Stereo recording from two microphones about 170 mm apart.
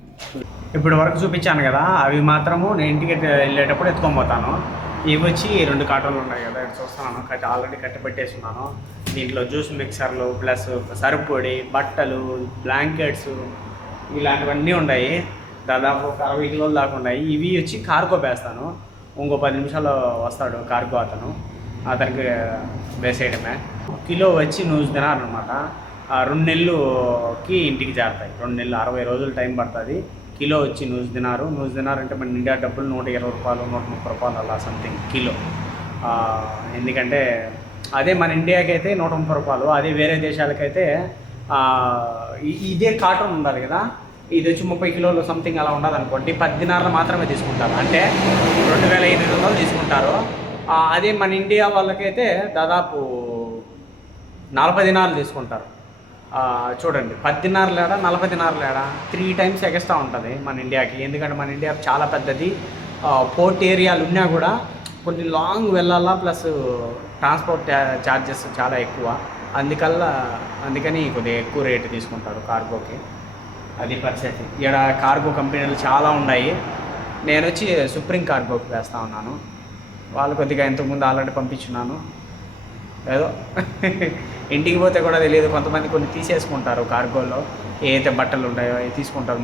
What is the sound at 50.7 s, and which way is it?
A man's voice, centre (ahead or behind).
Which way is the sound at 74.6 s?
5° right (ahead or behind).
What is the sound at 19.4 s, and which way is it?
A man's voice, centre (ahead or behind).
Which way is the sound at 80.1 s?
Centre (ahead or behind).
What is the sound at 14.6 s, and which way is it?
A man's voice, centre (ahead or behind).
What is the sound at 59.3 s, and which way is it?
A man's voice, 10° right (ahead or behind).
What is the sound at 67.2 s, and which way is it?
A man's voice, centre (ahead or behind).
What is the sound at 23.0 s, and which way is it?
A man's voice, 5° right (ahead or behind).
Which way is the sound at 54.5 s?
Centre (ahead or behind).